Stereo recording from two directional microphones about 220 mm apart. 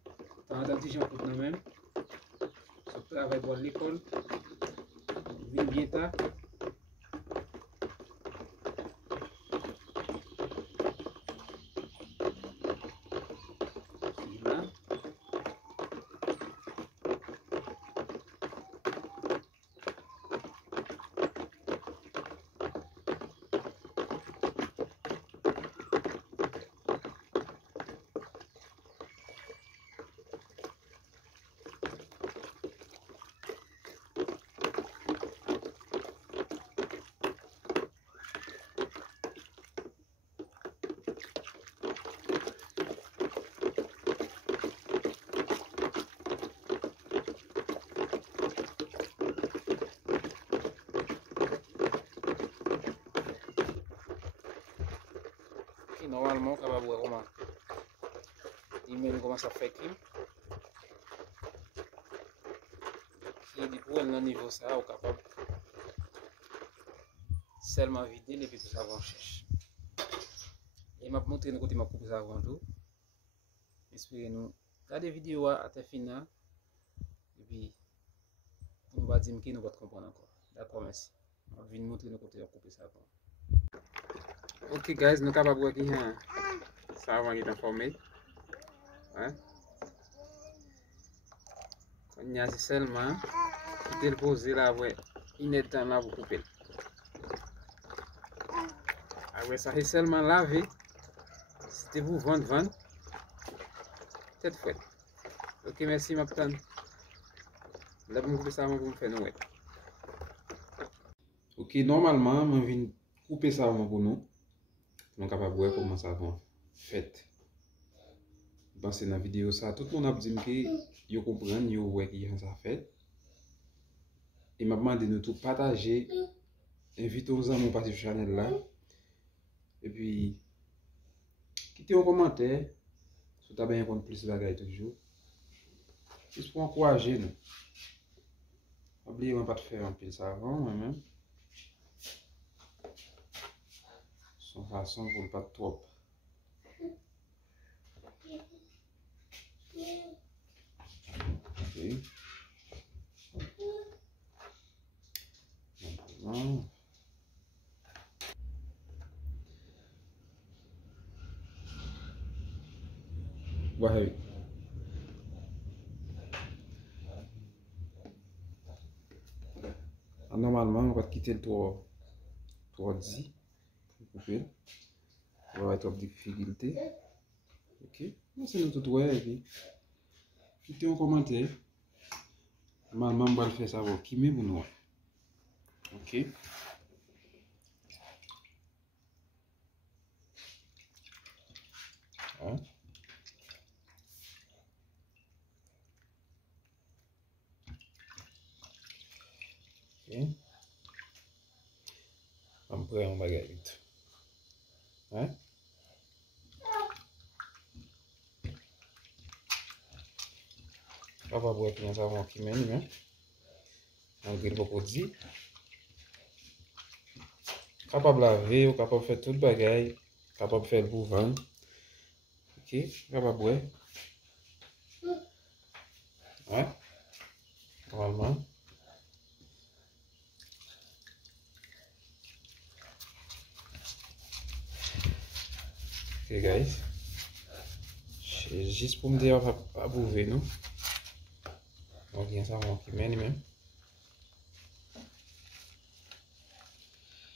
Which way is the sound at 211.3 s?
35° right (ahead or behind).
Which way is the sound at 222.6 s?
30° right (ahead or behind).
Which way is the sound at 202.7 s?
35° right (ahead or behind).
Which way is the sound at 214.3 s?
30° right (ahead or behind).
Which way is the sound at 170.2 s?
20° right (ahead or behind).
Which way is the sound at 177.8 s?
30° right (ahead or behind).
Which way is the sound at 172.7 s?
20° right (ahead or behind).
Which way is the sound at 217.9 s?
35° right (ahead or behind).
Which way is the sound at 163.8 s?
25° right (ahead or behind).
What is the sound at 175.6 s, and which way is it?
Speech, 15° right (ahead or behind).